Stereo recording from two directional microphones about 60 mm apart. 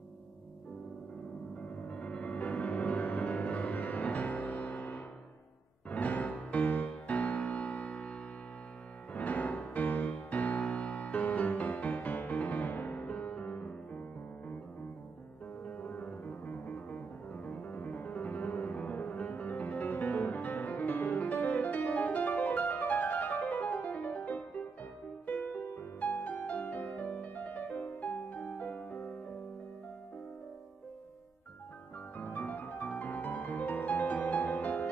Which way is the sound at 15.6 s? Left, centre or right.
Left.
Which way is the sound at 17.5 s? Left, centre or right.
Left.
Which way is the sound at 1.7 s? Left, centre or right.
Left.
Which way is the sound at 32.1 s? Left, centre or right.
Left.